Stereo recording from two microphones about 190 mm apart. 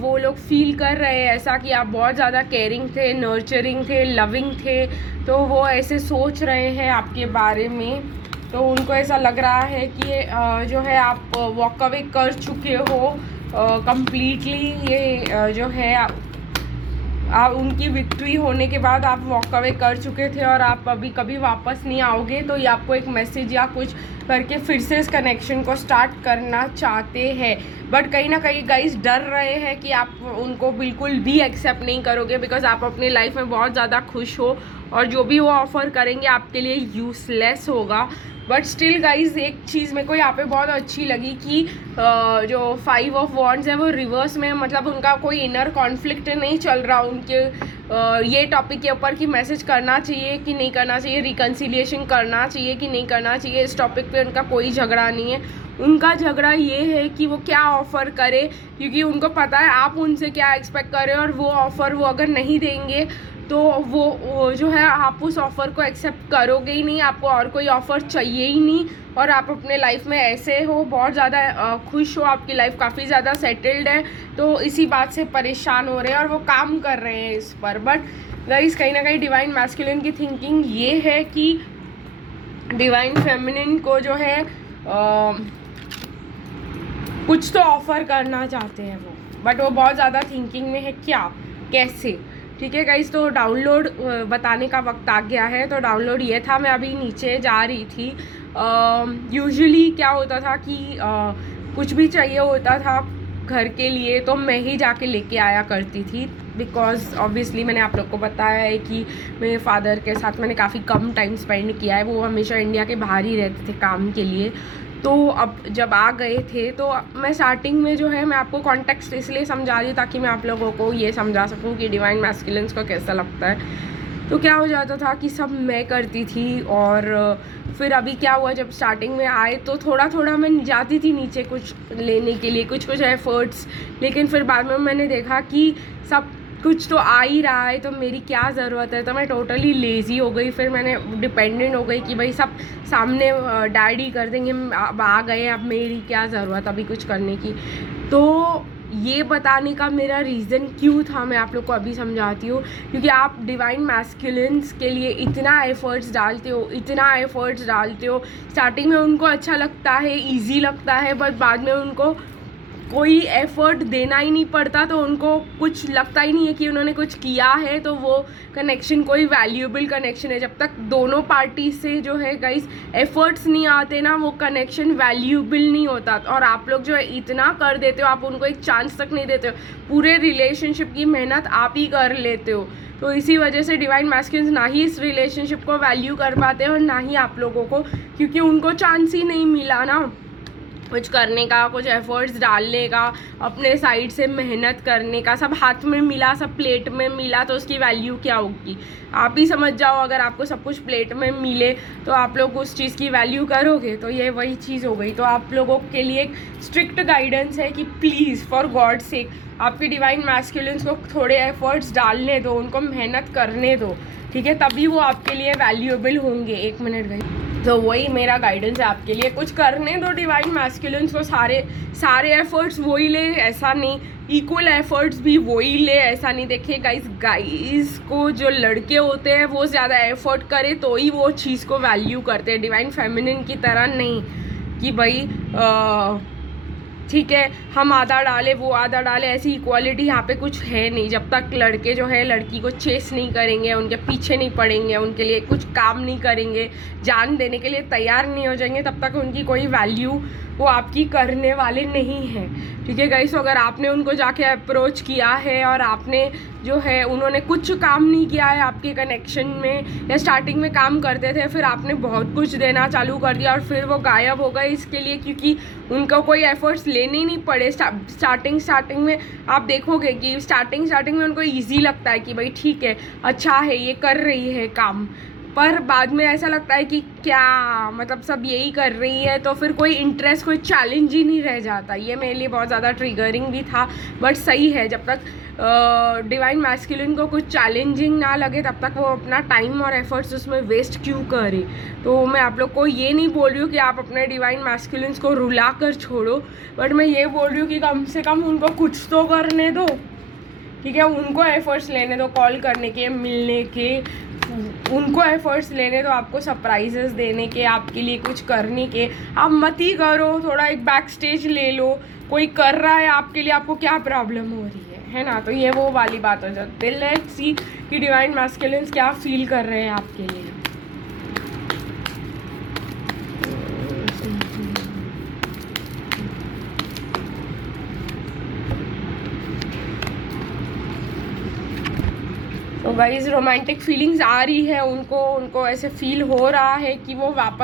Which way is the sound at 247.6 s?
15° left (ahead or behind).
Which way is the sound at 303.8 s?
35° right (ahead or behind).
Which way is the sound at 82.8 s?
15° left (ahead or behind).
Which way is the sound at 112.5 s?
15° left (ahead or behind).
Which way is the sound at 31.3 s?
15° left (ahead or behind).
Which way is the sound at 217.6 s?
15° left (ahead or behind).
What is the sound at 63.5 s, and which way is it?
Female singing, 20° left (ahead or behind).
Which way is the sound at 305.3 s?
15° left (ahead or behind).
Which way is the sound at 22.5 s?
15° left (ahead or behind).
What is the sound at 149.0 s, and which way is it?
A woman's voice, 15° left (ahead or behind).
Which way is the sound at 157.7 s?
15° left (ahead or behind).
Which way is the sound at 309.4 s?
15° left (ahead or behind).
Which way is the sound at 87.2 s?
20° left (ahead or behind).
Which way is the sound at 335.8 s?
15° left (ahead or behind).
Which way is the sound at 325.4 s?
10° left (ahead or behind).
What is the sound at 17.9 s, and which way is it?
A woman's voice, 15° left (ahead or behind).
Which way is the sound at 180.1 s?
15° left (ahead or behind).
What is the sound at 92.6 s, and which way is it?
A woman's voice, 15° left (ahead or behind).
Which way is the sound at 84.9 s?
40° right (ahead or behind).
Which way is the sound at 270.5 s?
15° left (ahead or behind).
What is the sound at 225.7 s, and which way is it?
A woman's voice, 15° left (ahead or behind).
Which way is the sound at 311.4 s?
35° right (ahead or behind).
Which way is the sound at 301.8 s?
20° left (ahead or behind).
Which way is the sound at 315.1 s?
15° left (ahead or behind).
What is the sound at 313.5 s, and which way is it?
Speech, 15° left (ahead or behind).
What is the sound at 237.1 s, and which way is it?
A woman's voice, 15° left (ahead or behind).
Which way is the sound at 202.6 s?
15° left (ahead or behind).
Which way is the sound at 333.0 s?
15° left (ahead or behind).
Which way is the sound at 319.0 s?
15° left (ahead or behind).